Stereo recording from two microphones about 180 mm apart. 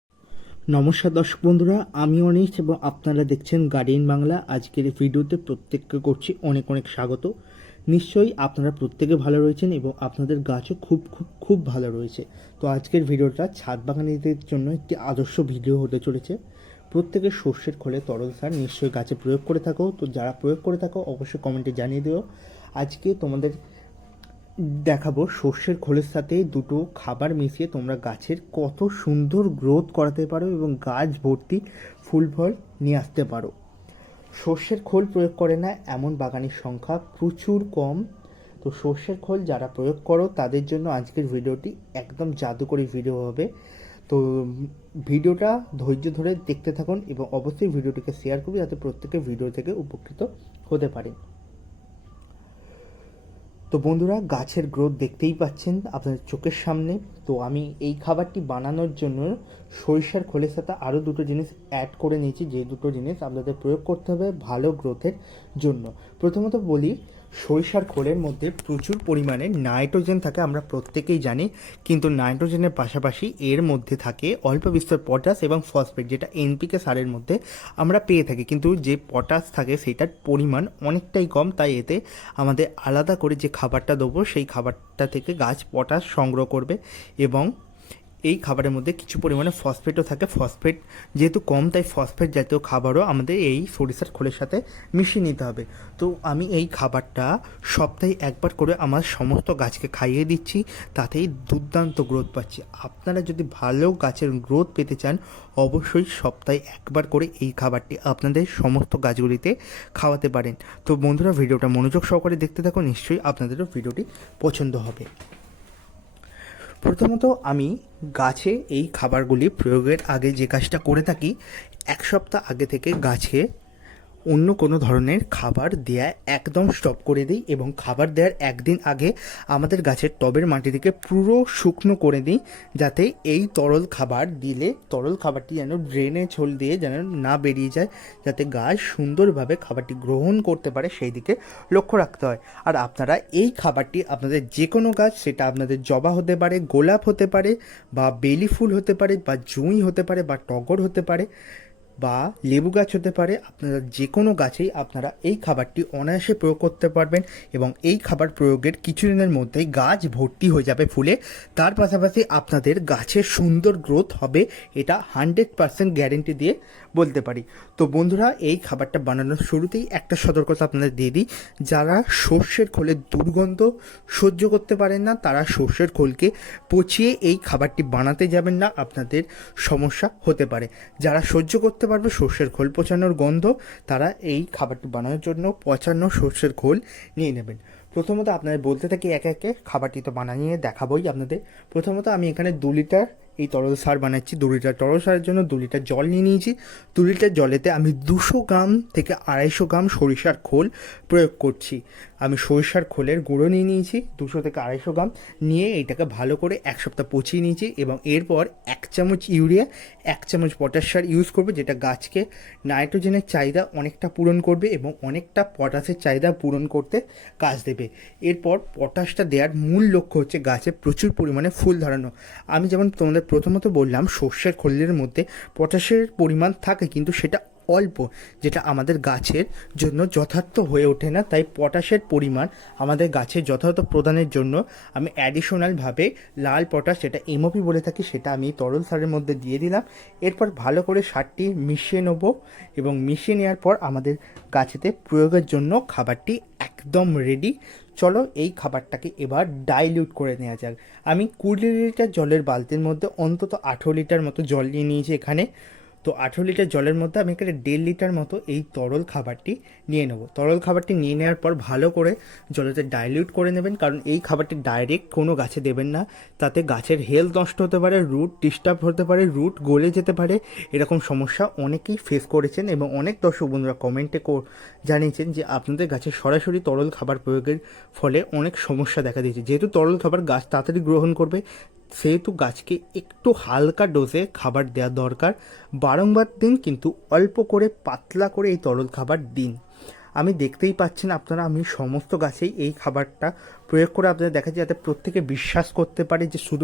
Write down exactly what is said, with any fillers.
নমস্কার দর্শক বন্ধুরা, আমি অনিশ এবং আপনারা দেখছেন গার্ডিয়ান বাংলা। আজকের ভিডিওতে প্রত্যেককে করছি অনেক অনেক স্বাগত। নিশ্চয়ই আপনারা প্রত্যেকে ভালো রয়েছেন এবং আপনাদের গাছও খুব খুব খুব ভালো রয়েছে। তো আজকের ভিডিওটা ছাদ বাগানীদের জন্য একটি আদর্শ ভিডিও হতে চলেছে। প্রত্যেকের সর্ষের খোলে তরল সার নিশ্চয়ই গাছে প্রয়োগ করে থাকো, তো যারা প্রয়োগ করে থাকো অবশ্যই কমেন্টে জানিয়ে দিও। আজকে তোমাদের দেখাবো সর্ষের খোলের সাথে দুটো খাবার মিশিয়ে তোমরা গাছের কত সুন্দর গ্রোথ করাতে পারো এবং গাছ ভর্তি ফুল ফল নিয়ে আসতে পারো। সর্ষের খোল প্রয়োগ করে না এমন বাগানের সংখ্যা প্রচুর কম। তো সর্ষের খোল যারা প্রয়োগ করো তাদের জন্য আজকের ভিডিওটি একদম জাদুকরী ভিডিও হবে। তো ভিডিওটা ধৈর্য ধরে দেখতে থাকুন এবং অবশ্যই ভিডিওটিকে শেয়ার করুন যাতে প্রত্যেকে ভিডিও থেকে উপকৃত হতে পারেন। তো বন্ধুরা, গাছের গ্রোথ দেখতেই পাচ্ছেন আপনাদের চোখের সামনে। তো আমি এই খাবারটি বানানোর জন্য সরিষার খোলের সাথে আরও দুটো জিনিস অ্যাড করে নিয়েছি, যে দুটো জিনিস আপনাদের প্রয়োগ করতে হবে ভালো গ্রোথের জন্য। প্রথমত বলি, সরিষার খোলের মধ্যে প্রচুর পরিমাণে নাইট্রোজেন থাকে, আমরা প্রত্যেকেই জানি। কিন্তু নাইট্রোজেনের পাশাপাশি এর মধ্যে থাকে অল্প বিস্তর পটাশ এবং ফসফেট, যেটা এনপিকে সারের মধ্যে আমরা পেয়ে থাকি। কিন্তু যে পটাশ থাকে সেটার পরিমাণ অনেকটাই কম, তাই এতে আমাদের আলাদা করে যে খাবারটা দেবো সেই খাবারটা থেকে গাছ পটাশ সংগ্রহ করবে। এবং এই খাবারের মধ্যে কিছু পরিমাণে ফসফেটও থাকে। ফসফেট যেহেতু কম, তাই ফসফেট জাতীয় খাবারও আমাদের এই সরিষার খোলের সাথে মিশিয়ে নিতে হবে। তো আমি এই খাবারটা সপ্তাহে একবার করে আমার সমস্ত গাছকে খাইয়ে দিচ্ছি, তাতেই দুর্দান্ত গ্রোথ পাচ্ছি। আপনারা যদি ভালো গাছের গ্রোথ পেতে চান অবশ্যই সপ্তাহে একবার করে এই খাবারটি আপনাদের সমস্ত গাছগুলিতে খাওয়াতে পারেন। তো বন্ধুরা, ভিডিওটা মনোযোগ সহকারে দেখতে থাকো, নিশ্চয়ই আপনাদেরও ভিডিওটি পছন্দ হবে। প্রথমত আমি গাছে এই খাবারগুলি প্রয়োগের আগে যে কাজটা করে থাকি, এক সপ্তাহ আগে থেকে গাছে অন্য কোনো ধরনের খাবার দেয়া একদম স্টপ করে দিই এবং খাবার দেওয়ার একদিন আগে আমাদের গাছের টবের মাটিটিকে পুরো শুকনো করে দিই, যাতে এই তরল খাবার দিলে তরল খাবারটি যেন ড্রেনে ছোল দিয়ে যেন না বেরিয়ে যায়, যাতে গাছ সুন্দরভাবে খাবারটি গ্রহণ করতে পারে সেই দিকে লক্ষ্য রাখতে হয়। আর আপনারা এই খাবারটি আপনাদের যে কোনো গাছ, সেটা আপনাদের জবা হতে পারে, গোলাপ হতে পারে, বা বেলি ফুল হতে পারে, বা জুঁই হতে পারে, বা টগর হতে পারে, বা লেবু গাছ হতে পারে, আপনারা যে কোনো গাছেই আপনারা এই খাবারটি অনায়াসে প্রয়োগ করতে পারবেন এবং এই খাবার প্রয়োগের কিছুদিনের মধ্যেই গাছ ভর্তি হয়ে যাবে ফুলে। তার পাশাপাশি আপনাদের গাছের সুন্দর গ্রোথ হবে, এটা হান্ড্রেড পারসেন্ট গ্যারেন্টি দিয়ে বলতে পারি। তো বন্ধুরা, এই খাবারটা বানানোর শুরুতেই একটা সতর্কতা আপনাদের দিয়ে দিই, যারা সর্ষের খোলের দুর্গন্ধ সহ্য করতে পারেন না তারা সর্ষের খোলকে পচিয়ে এই খাবারটি বানাতে যাবেন না, আপনাদের সমস্যা হতে পারে। যারা সহ্য করতে পারবে সর্ষের খোল পচানোর গন্ধ, তারা এই খাবারটি বানানোর জন্য পচানো সর্ষের খোল নিয়ে নেবেন। প্রথমত আপনাদের বলতে থাকি একে একে, খাবারটি তো বানিয়ে দেখাবোই আপনাদের। প্রথমত আমি এখানে দু লিটার এই তরল সার বানাচ্ছি। দু লিটার তরল সারের জন্য দু লিটার জল নিয়ে নিয়েছি। দু লিটার জলেতে আমি দুশো গ্রাম থেকে আড়াইশো গ্রাম সরিষার খোল প্রয়োগ করছি। আমি সরিষার খোলের গুঁড়ো নিয়ে নিয়েছি দুশো থেকে আড়াইশো গ্রাম নিয়ে এইটাকে ভালো করে এক সপ্তাহ পচিয়ে নিয়েছি এবং এরপর এক চামচ ইউরিয়া, এক চামচ পটাশ সার ইউজ করবে, যেটা গাছকে নাইট্রোজেনের চাহিদা অনেকটা পূরণ করবে এবং অনেকটা পটাশের চাহিদা পূরণ করতে কাজ দেবে। এরপর পটাশটা দেওয়ার মূল লক্ষ্য হচ্ছে গাছে প্রচুর পরিমাণে ফুল ধরানো। আমি যেমন তোমাদের প্রথমত বললাম সর্ষের খোলের মধ্যে পটাশের পরিমাণ থাকে, কিন্তু সেটা অল্প, যেটা আমাদের গাছের জন্য যথার্থ হয়ে ওঠে না। তাই পটাশের পরিমাণ আমাদের গাছের যথাযথ প্রদানের জন্য আমি অ্যাডিশনালভাবে লাল পটাশ, যেটা এমওপি বলে থাকি, সেটা আমি তরল সারের মধ্যে দিয়ে দিলাম। এরপর ভালো করে সারটি মিশিয়ে নেব এবং মিশিয়ে নেওয়ার পর আমাদের গাছেতে প্রয়োগের জন্য খাবারটি একদম রেডি। চলো এই খাবারটাকে এবার ডাইলিউট করে নেওয়া যাক। আমি কুড়ি লিটার জলের বালতির মধ্যে অন্তত আঠেরো লিটার মতো জল নিয়ে নিয়েছি এখানে। তো আঠেরো লিটার জলের মধ্যে আমি এখানে দেড় লিটার মতো এই তরল খাবারটি নিয়ে নেব। তরল খাবারটি নিয়ে নেওয়ার পর ভালো করে জলেতে ডাইলিউট করে নেবেন, কারণ এই খাবারটি ডাইরেক্ট কোনো গাছে দেবেন না, তাতে গাছের হেলথ নষ্ট হতে পারে, রুট ডিস্টার্ব হতে পারে, রুট গলে যেতে পারে। এরকম সমস্যা অনেকেই ফেস করেছেন এবং অনেক দর্শক বন্ধুরা কমেন্টে জানিয়েছেন যে আপনাদের গাছে সরাসরি তরল খাবার প্রয়োগের ফলে অনেক সমস্যা দেখা দিয়েছে। যেহেতু তরল খাবার গাছ তাড়াতাড়ি গ্রহণ করবে, সেহেতু গাছকে একটু হালকা ডোজে খাবার দেওয়া দরকার। বারংবার দিন, কিন্তু অল্প করে পাতলা করে এই তরল খাবার দিন। আমি দেখতেই পাচ্ছেন আপনারা, আমি সমস্ত গাছেই এই খাবারটা প্রয়োগ করে আপনাদের দেখাচ্ছি, যাতে প্রত্যেকে বিশ্বাস করতে পারে যে শুধু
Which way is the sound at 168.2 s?
40° left (ahead or behind).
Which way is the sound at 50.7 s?
30° left (ahead or behind).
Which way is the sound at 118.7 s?
35° left (ahead or behind).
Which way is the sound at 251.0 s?
40° left (ahead or behind).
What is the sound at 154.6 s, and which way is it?
Speech, 35° left (ahead or behind).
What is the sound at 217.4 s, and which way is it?
Speech, 45° left (ahead or behind).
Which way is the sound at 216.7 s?
20° left (ahead or behind).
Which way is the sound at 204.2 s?
35° left (ahead or behind).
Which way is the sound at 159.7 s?
65° left (ahead or behind).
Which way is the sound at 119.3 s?
90° left.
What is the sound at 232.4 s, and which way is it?
Speech, 30° left (ahead or behind).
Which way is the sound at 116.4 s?
55° left (ahead or behind).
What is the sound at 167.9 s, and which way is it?
Speech, 25° left (ahead or behind).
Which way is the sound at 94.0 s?
25° left (ahead or behind).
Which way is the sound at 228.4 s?
65° left (ahead or behind).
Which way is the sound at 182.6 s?
55° left (ahead or behind).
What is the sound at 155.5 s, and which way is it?
Speech, 50° left (ahead or behind).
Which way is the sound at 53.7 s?
15° left (ahead or behind).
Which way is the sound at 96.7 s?
40° left (ahead or behind).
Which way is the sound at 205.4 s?
35° left (ahead or behind).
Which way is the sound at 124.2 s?
90° left.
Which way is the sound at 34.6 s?
20° left (ahead or behind).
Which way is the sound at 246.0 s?
50° left (ahead or behind).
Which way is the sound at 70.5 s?
20° left (ahead or behind).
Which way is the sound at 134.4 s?
20° left (ahead or behind).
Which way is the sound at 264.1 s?
20° left (ahead or behind).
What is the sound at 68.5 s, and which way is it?
A man's voice, 35° left (ahead or behind).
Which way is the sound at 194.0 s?
55° left (ahead or behind).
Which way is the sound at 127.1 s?
30° left (ahead or behind).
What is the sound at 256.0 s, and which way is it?
Speech, 40° left (ahead or behind).